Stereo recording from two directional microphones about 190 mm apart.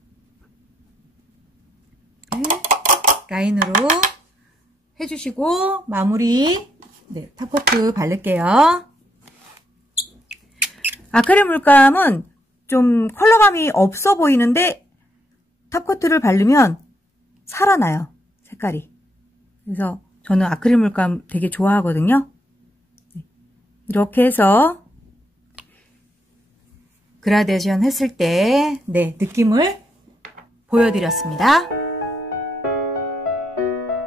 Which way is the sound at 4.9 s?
5° left (ahead or behind).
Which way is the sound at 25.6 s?
5° right (ahead or behind).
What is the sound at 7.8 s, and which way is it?
Speech, 15° right (ahead or behind).